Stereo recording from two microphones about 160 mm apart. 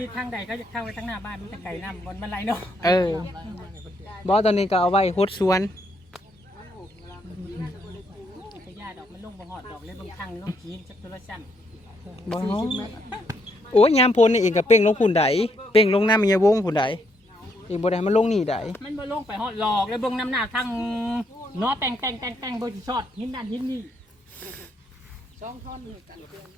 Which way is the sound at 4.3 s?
40° left (ahead or behind).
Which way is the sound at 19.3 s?
5° right (ahead or behind).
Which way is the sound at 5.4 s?
20° left (ahead or behind).